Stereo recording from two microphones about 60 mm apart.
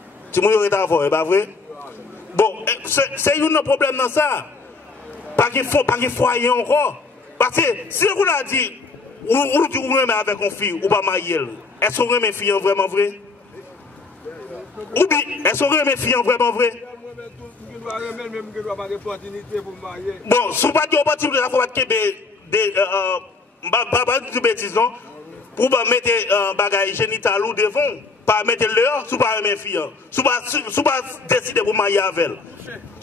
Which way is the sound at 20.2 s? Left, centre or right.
Left.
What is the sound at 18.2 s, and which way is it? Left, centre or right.
A man's voice, centre.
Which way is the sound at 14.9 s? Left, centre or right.
Left.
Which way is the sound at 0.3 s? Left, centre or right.
Left.